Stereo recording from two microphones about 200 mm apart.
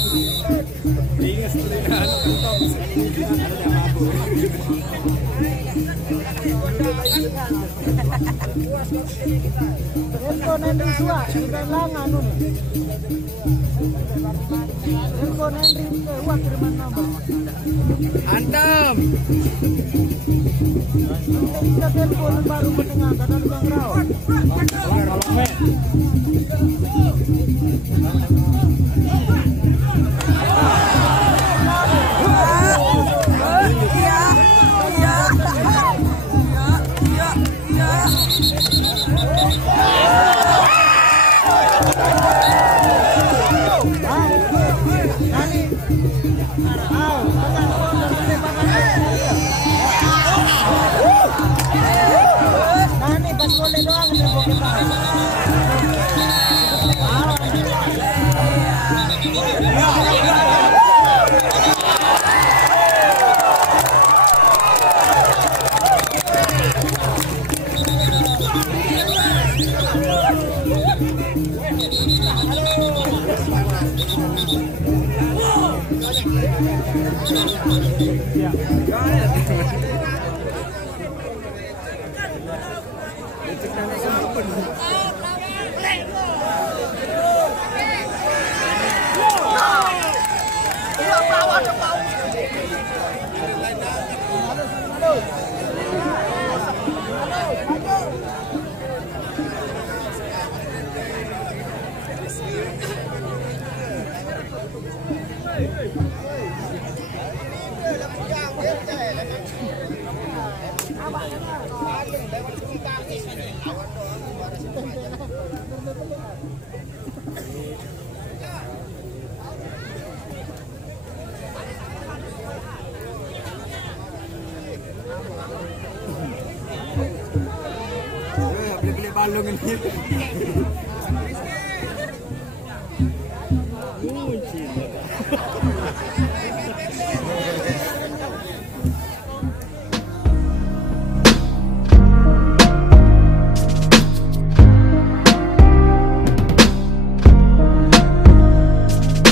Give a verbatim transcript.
Ingas na rin ano ang tops. Ano na mabo. Ito na yung suwa. Ikan lang ano. Ito na yung suwa. Kiriman nama. Antam! Kita telepon baru mendengar kata Bang Rao. Beli-beli balong ini.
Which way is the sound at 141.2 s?
Centre (ahead or behind).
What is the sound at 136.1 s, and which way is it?
Music, 50° right (ahead or behind).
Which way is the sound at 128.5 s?
40° left (ahead or behind).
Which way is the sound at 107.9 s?
45° right (ahead or behind).